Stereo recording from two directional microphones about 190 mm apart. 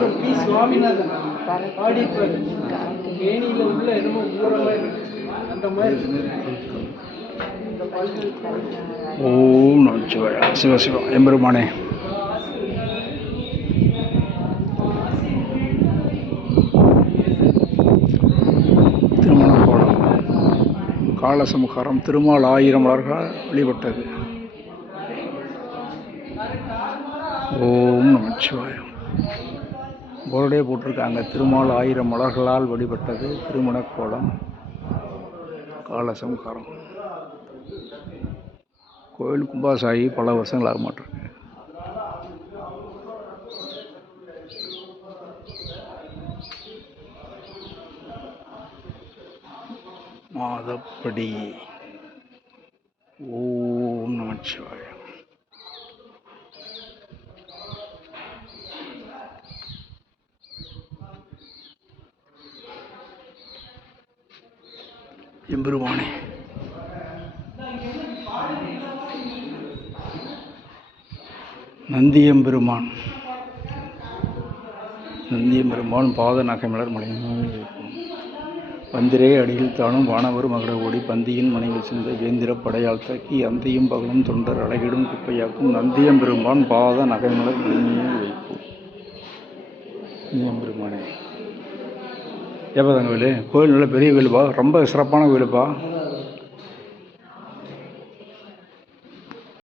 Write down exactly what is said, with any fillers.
சுவாமிநாதன் பாடிப்பாரு, தேனியில உள்ள என்னமோ ஊரெல்லாம் இருக்கு அந்த மாதிரி. ஓம் நமச்சிவாய. சிவ சிவா எம்பெருமானே. திருமணக்கோலம் காலசமுகாரம் திருமால் ஆயிரம் மலர்கள் வழிபட்டது. ஓம் நமச்சிவாய. போர்டே போட்டிருக்காங்க, திருமால் ஆயிரம் மலர்களால் வழிபட்டது திருமணக்கோலம் காலசமுகாரம். கோயில் கும்பாசாகி பல வருஷங்கள் ஆக மாட்டிருக்கு. மாதப்படி. ஓம் நமச்சிவாய. எம்பெருமானே. நந்தியம்பெருமான் நந்தியம்பெருமான் பாத நகைமலர் மலையில் பந்திரே அடியில் தானும் வானவர் மகட ஓடி பந்தியின் மனைவில் சென்ற வேந்திர படையால் தாக்கி அந்தியும் பகலும் தொண்டர் அழகிடும் குப்பையாக்கும் நந்தியம்பெருமான் பாத நகைமலர் மலைமையை வைப்போம். நந்தியம்பெருமானே. எப்போ தாங்க கோயில் கோயில் நல்ல பெரிய கோயிலுப்பா, ரொம்ப சிறப்பான கோயிலுப்பா.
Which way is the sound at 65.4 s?
10° right (ahead or behind).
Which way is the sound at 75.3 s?
15° right (ahead or behind).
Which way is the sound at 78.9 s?
15° right (ahead or behind).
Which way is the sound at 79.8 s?
15° right (ahead or behind).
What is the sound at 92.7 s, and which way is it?
A man's voice, 20° right (ahead or behind).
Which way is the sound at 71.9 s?
15° right (ahead or behind).